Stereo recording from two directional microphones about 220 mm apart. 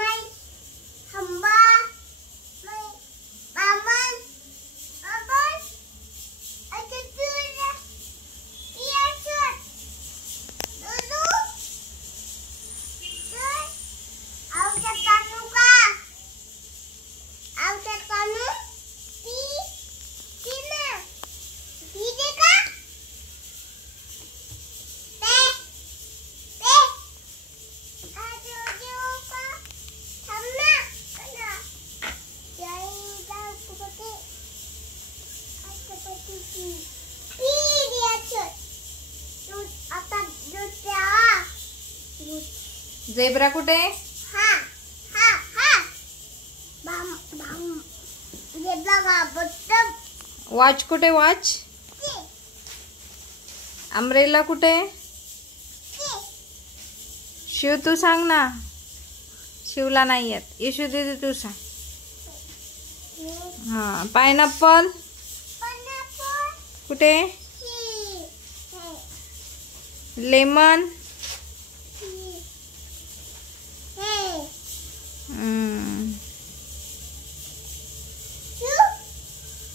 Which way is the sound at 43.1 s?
15° left (ahead or behind).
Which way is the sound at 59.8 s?
10° left (ahead or behind).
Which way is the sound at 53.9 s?
20° left (ahead or behind).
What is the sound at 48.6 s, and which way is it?
Child singing, 15° left (ahead or behind).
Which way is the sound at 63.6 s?
15° left (ahead or behind).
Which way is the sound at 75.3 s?
35° left (ahead or behind).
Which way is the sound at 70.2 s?
35° left (ahead or behind).